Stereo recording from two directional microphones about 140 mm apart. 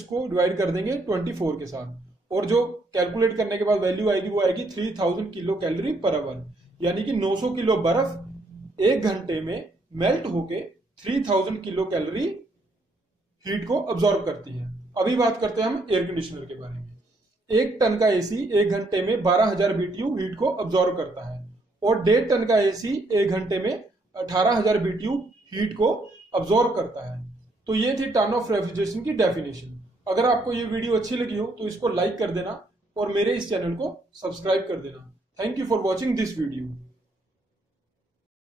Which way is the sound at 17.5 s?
25° right (ahead or behind).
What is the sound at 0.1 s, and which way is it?
A man's voice, 25° right (ahead or behind).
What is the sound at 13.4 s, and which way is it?
A man's voice, 25° right (ahead or behind).